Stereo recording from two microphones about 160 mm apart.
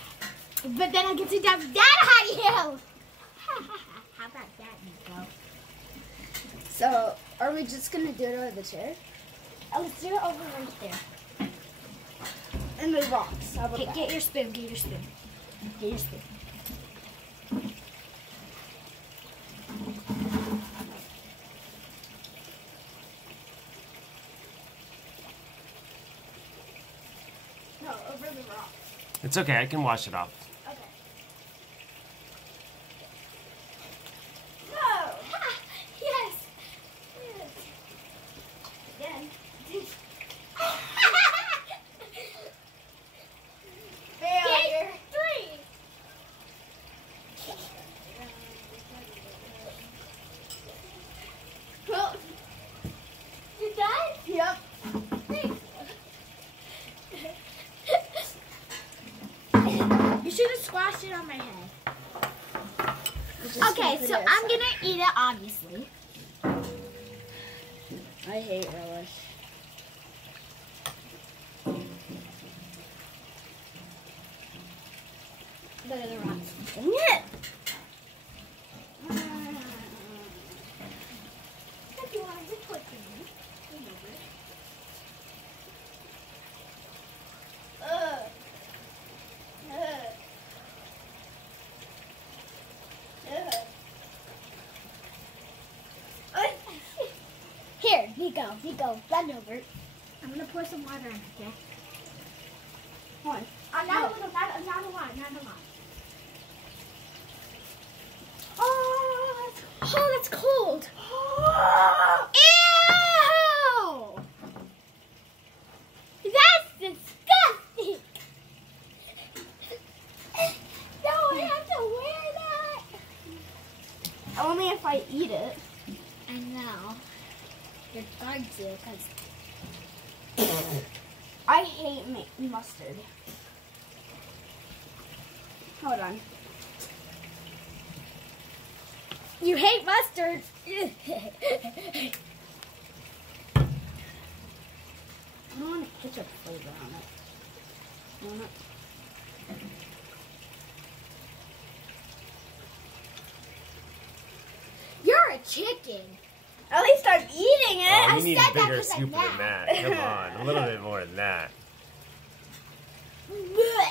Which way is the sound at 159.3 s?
15° right (ahead or behind).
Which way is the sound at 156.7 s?
5° left (ahead or behind).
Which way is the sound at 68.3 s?
15° right (ahead or behind).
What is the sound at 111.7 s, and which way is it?
Chicken, 15° right (ahead or behind).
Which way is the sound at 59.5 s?
Centre (ahead or behind).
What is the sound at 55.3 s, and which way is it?
Bathtub, 10° left (ahead or behind).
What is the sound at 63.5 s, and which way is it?
A child's voice, centre (ahead or behind).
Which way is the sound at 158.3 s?
15° left (ahead or behind).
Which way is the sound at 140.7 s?
5° left (ahead or behind).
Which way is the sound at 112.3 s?
5° left (ahead or behind).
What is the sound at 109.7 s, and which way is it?
A child's voice, centre (ahead or behind).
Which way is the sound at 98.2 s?
15° left (ahead or behind).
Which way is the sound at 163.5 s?
25° left (ahead or behind).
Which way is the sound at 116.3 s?
5° left (ahead or behind).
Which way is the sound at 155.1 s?
20° left (ahead or behind).